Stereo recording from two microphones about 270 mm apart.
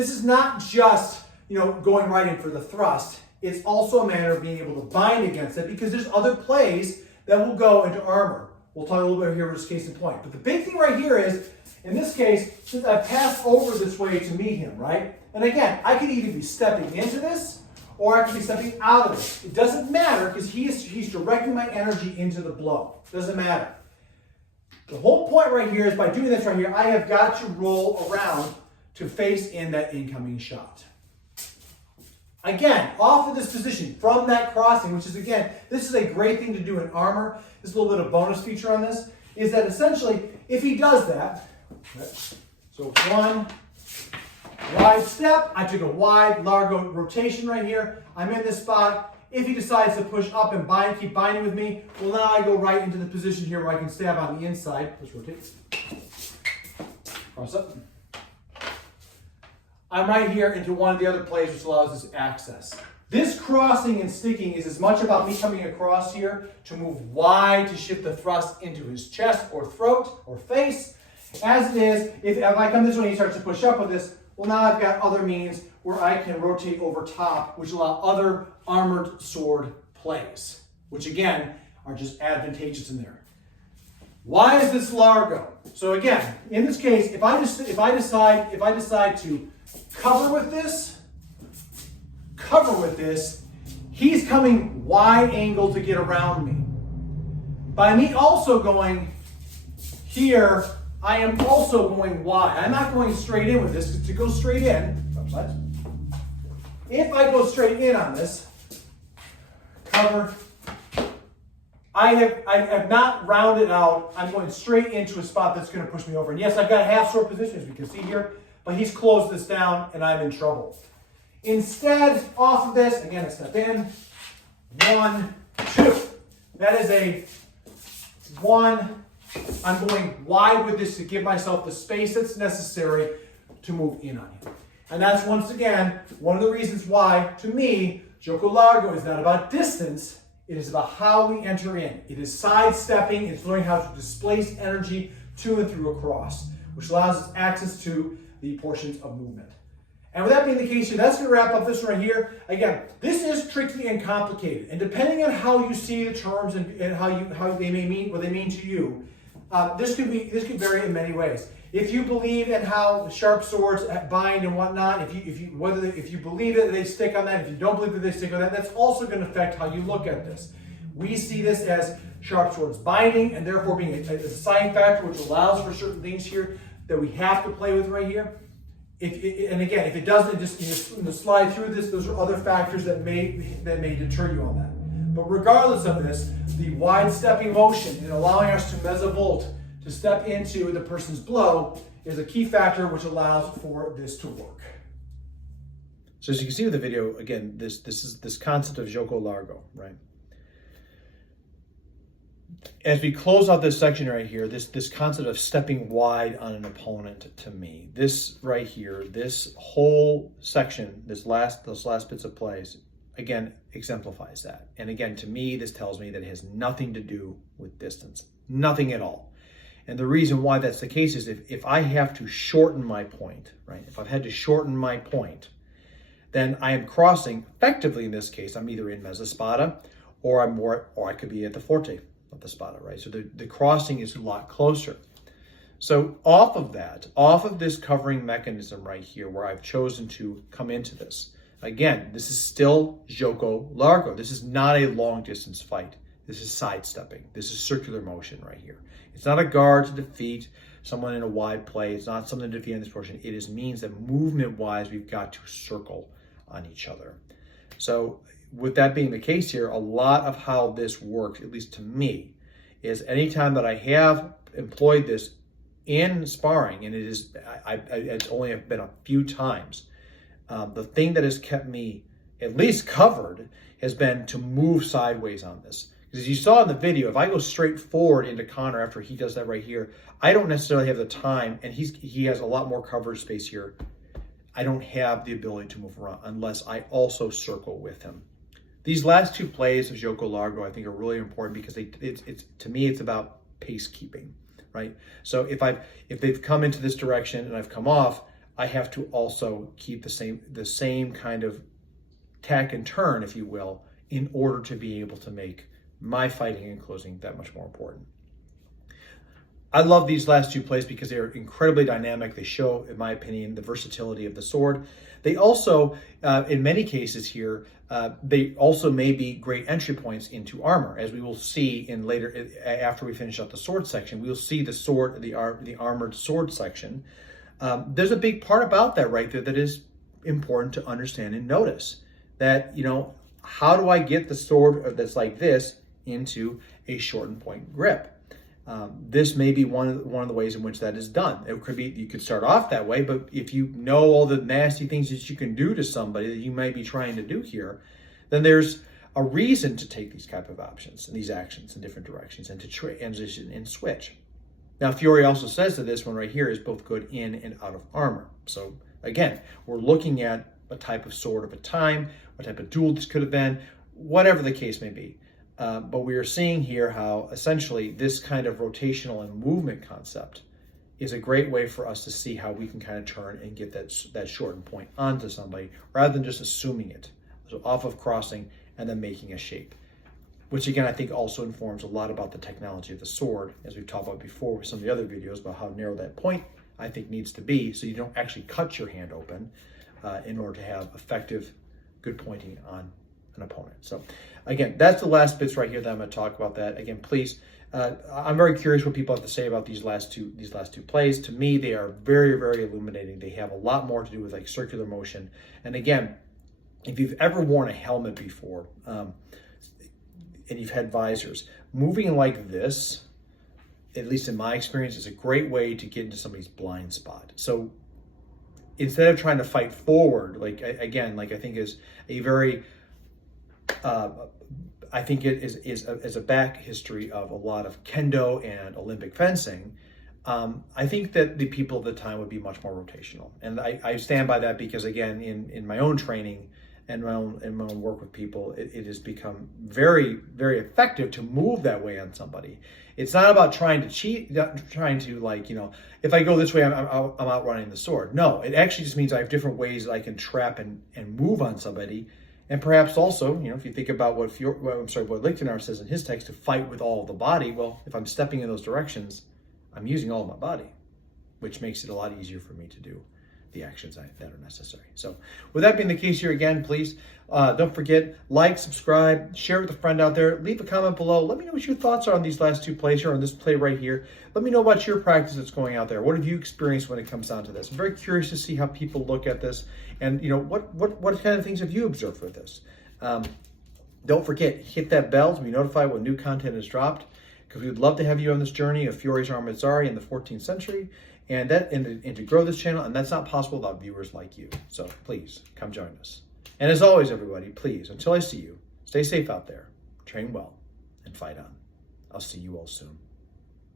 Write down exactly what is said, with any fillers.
This is not just, you know, going right in for the thrust. It's also a matter of being able to bind against it because there's other plays that will go into armor. We'll talk a little bit here with this case in point. But the big thing right here is, in this case, since I've passed over this way to meet him, right? And again, I could either be stepping into this or I could be stepping out of this. It doesn't matter because he's, he's directing my energy into the blow. Doesn't matter. The whole point right here is by doing this right here, I have got to roll around to face in that incoming shot. Again, off of this position from that crossing, which is, again, this is a great thing to do in armor. This is a little bit of bonus feature on this, is that essentially, if he does that, so one wide step, I took a wide largo rotation right here. I'm in this spot. If he decides to push up and bind, keep binding with me, well, now I go right into the position here where I can stab on the inside. Let's rotate. Cross up. I'm right here into one of the other plays which allows us access. This crossing and sticking is as much about me coming across here to move wide to shift the thrust into his chest or throat or face, as it is if, if I come this way and he starts to push up with this, well, now I've got other means where I can rotate over top, which allow other armored sword plays, which again are just advantageous in there. Why is this largo? So again, in this case, if I just if I decide if I decide to cover with this, cover with this, he's coming wide angle to get around me. By me also going here, I am also going wide. I'm not going straight in with this, because to go straight in, if I go straight in on this, cover, I have, I have not rounded out. I'm going straight into a spot that's going to push me over. And yes, I've got half sword position, as we can see here, but he's closed this down and I'm in trouble. Instead, off of this, again, I step in, one, two. That is a one. I'm going wide with this to give myself the space that's necessary to move in on him. And that's, once again, one of the reasons why, to me, Gioco Largo is not about distance. It is about how we enter in. It is sidestepping. It's learning how to displace energy to and through a cross, which allows us access to the portions of movement. And with that being the case here, that's going to wrap up this right here. Again, this is tricky and complicated. And depending on how you see the terms and, and how you how they may mean, what they mean to you, uh, this could be this could vary in many ways. If you believe in how sharp swords bind and whatnot, if you if you whether they, if you believe that they stick on that, if you don't believe that they stick on that, that's also going to affect how you look at this. We see this as sharp swords binding, and therefore being a, a deciding factor, which allows for certain things here that we have to play with right here. If it, and again, if it doesn't, just, just you know, slide through this. Those are other factors that may that may deter you on that. But regardless of this, the wide stepping motion and allowing us to mesovolt, to step into the person's blow, is a key factor which allows for this to work. So as you can see with the video, again, this this is this concept of Gioco Largo, right? As we close out this section right here, this, this concept of stepping wide on an opponent, to me, this right here, this whole section, this last, those last bits of plays, again, exemplifies that. And again, to me, this tells me that it has nothing to do with distance. Nothing at all. And the reason why that's the case is if, if I have to shorten my point, right? If I've had to shorten my point, then I am crossing, effectively in this case, I'm either in mezza spada or I'm more, or I could be at the forte of the spada, right? So the, the crossing is a lot closer. So off of that, off of this covering mechanism right here where I've chosen to come into this, again, this is still Gioco Largo. This is not a long distance fight. This is sidestepping. This is circular motion right here. It's not a guard to defeat someone in a wide play. It's not something to defeat in this portion. It is means that movement-wise, we've got to circle on each other. So with that being the case here, a lot of how this works, at least to me, is anytime that I have employed this in sparring, and it is, I, I, it's only been a few times, um, the thing that has kept me at least covered has been to move sideways on this. Because as you saw in the video, if I go straight forward into Conor after he does that right here, I don't necessarily have the time, and he's he has a lot more coverage space here. I don't have the ability to move around unless I also circle with him. These last two plays of Joko Largo, I think, are really important because they, it's, it's to me, it's about pace keeping, right? So if I've if they've come into this direction and I've come off, I have to also keep the same the same kind of tack and turn, if you will, in order to be able to make my fighting and closing that much more important. I love these last two plays because they're incredibly dynamic. They show, in my opinion, the versatility of the sword. They also, uh, in many cases here, uh, they also may be great entry points into armor, as we will see in later, after we finish up the sword section. We will see the sword, the ar the armored sword section. Um, there's a big part about that right there that is important to understand and notice. That, you know, how do I get the sword that's like this into a shortened point grip? Um, this may be one of the, one of the ways in which that is done. It could be, you could start off that way, but if you know all the nasty things that you can do to somebody that you might be trying to do here, then there's a reason to take these type of options and these actions in different directions and to transition and switch. Now, Fiore also says that this one right here is both good in and out of armor. So again, we're looking at a type of sword of a time, what type of duel this could have been, whatever the case may be. Uh, but we are seeing here how essentially this kind of rotational and movement concept is a great way for us to see how we can kind of turn and get that, that shortened point onto somebody rather than just assuming it. So off of crossing and then making a shape, which again, I think also informs a lot about the technology of the sword, as we've talked about before with some of the other videos about how narrow that point I think needs to be so you don't actually cut your hand open uh, in order to have effective, good pointing on an opponent. So again, that's the last bits right here that I'm going to talk about that. Again, please, uh, I'm very curious what people have to say about these last two these last two plays. To me, they are very, very illuminating. They have a lot more to do with like circular motion. And again, if you've ever worn a helmet before um, and you've had visors, moving like this, at least in my experience, is a great way to get into somebody's blind spot. So instead of trying to fight forward, like again, like I think is a very Uh, I think it is, is, a, is a back history of a lot of kendo and Olympic fencing. Um, I think that the people of the time would be much more rotational. And I, I stand by that because, again, in, in my own training and my own, in my own work with people, it, it has become very, very effective to move that way on somebody. It's not about trying to cheat, not trying to like, you know, if I go this way, I'm, I'm, I'm outrunning the sword. No, it actually just means I have different ways that I can trap and, and move on somebody. And perhaps also, you know, if you think about what Fiore, well, I'm sorry, what Lichtenauer says in his text, to fight with all of the body. Well, if I'm stepping in those directions, I'm using all of my body, which makes it a lot easier for me to do the actions that are necessary. So with that being the case here, again, please uh, don't forget, like, subscribe, share with a friend out there, leave a comment below. Let me know what your thoughts are on these last two plays here, on this play right here. Let me know about your practice that's going out there. What have you experienced when it comes down to this? I'm very curious to see how people look at this, and you know, what what what kind of things have you observed with this? Um, don't forget, hit that bell to be notified when new content is dropped, because we would love to have you on this journey of Fiore's Armazari in the fourteenth century, and that and, and to grow this channel, and that's not possible without viewers like you. So please come join us. And as always, everybody, please, until I see you, stay safe out there, train well, and fight on. I'll see you all soon.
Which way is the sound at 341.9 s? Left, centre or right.
Centre.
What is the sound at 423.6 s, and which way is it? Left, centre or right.
Speech, centre.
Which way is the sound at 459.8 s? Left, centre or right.
Centre.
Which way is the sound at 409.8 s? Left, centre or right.
Centre.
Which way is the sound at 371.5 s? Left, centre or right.
Centre.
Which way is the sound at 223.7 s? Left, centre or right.
Left.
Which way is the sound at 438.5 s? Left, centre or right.
Centre.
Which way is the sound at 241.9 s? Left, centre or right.
Centre.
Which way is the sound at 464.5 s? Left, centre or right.
Centre.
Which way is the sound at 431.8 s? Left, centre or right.
Centre.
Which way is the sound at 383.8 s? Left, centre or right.
Centre.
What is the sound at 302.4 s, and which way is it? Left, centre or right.
Speech, centre.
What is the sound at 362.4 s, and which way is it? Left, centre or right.
Speech, centre.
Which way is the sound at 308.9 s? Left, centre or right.
Centre.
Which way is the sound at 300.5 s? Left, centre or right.
Centre.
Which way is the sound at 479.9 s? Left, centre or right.
Centre.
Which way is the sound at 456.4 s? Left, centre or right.
Centre.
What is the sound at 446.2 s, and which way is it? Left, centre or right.
Speech, centre.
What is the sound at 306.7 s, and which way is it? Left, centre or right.
Speech, centre.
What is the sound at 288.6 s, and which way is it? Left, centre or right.
Speech, centre.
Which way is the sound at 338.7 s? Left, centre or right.
Centre.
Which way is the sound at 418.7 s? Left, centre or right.
Centre.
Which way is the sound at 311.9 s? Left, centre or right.
Centre.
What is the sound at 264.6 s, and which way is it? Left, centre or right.
Speech, centre.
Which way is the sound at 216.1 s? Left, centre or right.
Centre.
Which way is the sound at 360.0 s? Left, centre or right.
Centre.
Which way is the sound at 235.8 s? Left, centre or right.
Centre.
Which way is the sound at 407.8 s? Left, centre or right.
Centre.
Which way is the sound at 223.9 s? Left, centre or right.
Centre.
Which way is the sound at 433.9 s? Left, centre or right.
Centre.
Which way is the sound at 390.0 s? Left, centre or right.
Centre.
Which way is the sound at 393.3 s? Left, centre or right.
Centre.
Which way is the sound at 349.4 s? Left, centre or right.
Centre.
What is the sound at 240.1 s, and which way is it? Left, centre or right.
Speech, centre.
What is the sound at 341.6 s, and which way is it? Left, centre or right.
Speech, left.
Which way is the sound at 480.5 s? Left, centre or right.
Centre.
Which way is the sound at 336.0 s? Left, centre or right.
Centre.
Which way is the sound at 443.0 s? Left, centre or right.
Centre.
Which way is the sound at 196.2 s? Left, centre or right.
Centre.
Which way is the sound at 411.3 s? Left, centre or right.
Centre.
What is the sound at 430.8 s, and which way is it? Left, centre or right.
Speech, centre.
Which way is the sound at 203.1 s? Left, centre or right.
Centre.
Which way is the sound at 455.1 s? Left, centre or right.
Left.